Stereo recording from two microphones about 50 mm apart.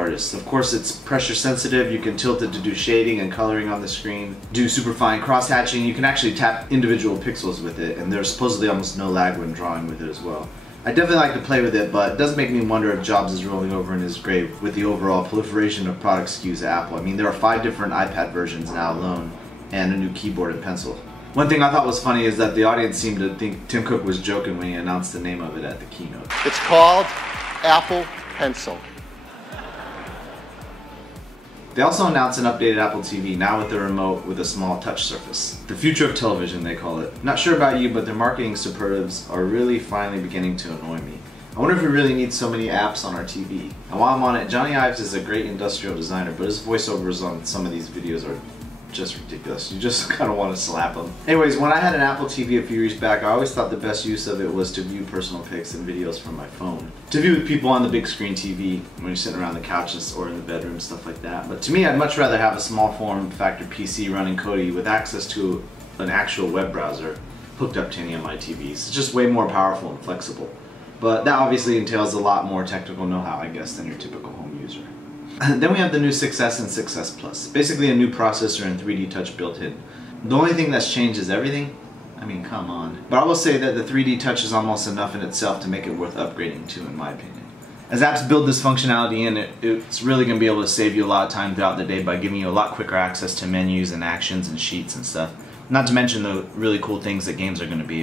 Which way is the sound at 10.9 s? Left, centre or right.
Centre.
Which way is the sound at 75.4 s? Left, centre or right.
Centre.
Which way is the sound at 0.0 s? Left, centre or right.
Centre.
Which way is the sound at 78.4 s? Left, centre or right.
Centre.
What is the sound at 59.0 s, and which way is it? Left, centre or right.
Speech, centre.